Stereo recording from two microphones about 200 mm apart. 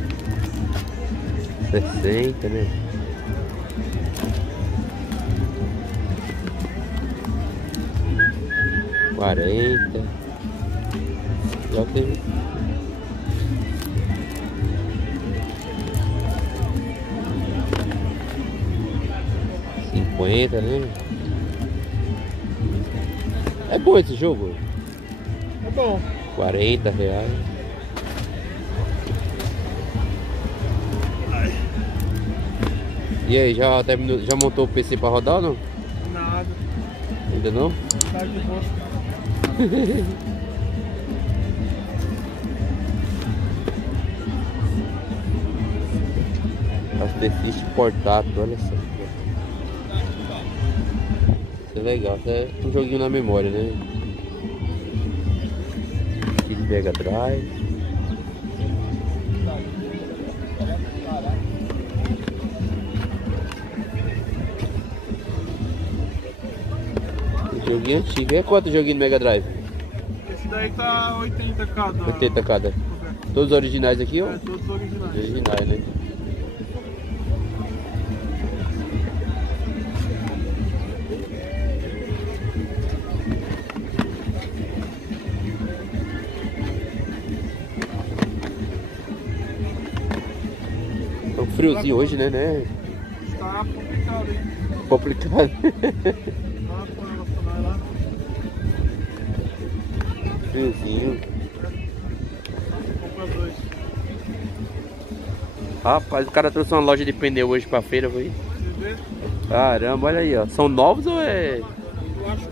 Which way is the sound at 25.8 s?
40° right (ahead or behind).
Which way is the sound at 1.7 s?
10° right (ahead or behind).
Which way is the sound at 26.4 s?
25° right (ahead or behind).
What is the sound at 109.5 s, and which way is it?
Speech, 15° right (ahead or behind).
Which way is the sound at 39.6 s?
25° right (ahead or behind).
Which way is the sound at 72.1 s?
20° right (ahead or behind).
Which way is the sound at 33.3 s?
25° right (ahead or behind).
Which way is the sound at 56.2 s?
15° right (ahead or behind).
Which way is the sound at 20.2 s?
25° right (ahead or behind).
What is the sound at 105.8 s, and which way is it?
A man's voice, 10° right (ahead or behind).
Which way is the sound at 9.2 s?
20° right (ahead or behind).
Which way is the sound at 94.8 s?
15° right (ahead or behind).